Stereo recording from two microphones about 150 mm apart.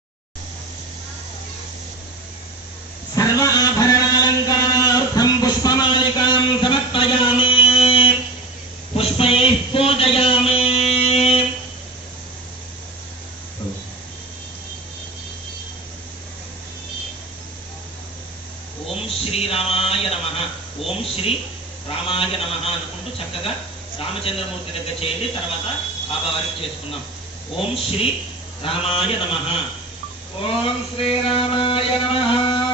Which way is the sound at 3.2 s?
20° left (ahead or behind).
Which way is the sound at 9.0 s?
40° left (ahead or behind).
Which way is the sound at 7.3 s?
35° left (ahead or behind).